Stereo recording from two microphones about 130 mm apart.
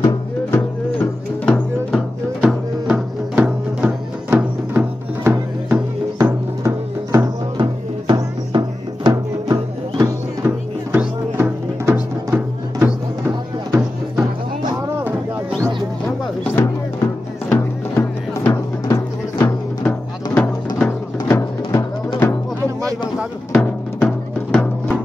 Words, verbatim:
Vai, vai, vai.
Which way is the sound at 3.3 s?
5° right (ahead or behind).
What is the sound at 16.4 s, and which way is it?
Music, 15° left (ahead or behind).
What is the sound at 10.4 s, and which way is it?
Music, 15° right (ahead or behind).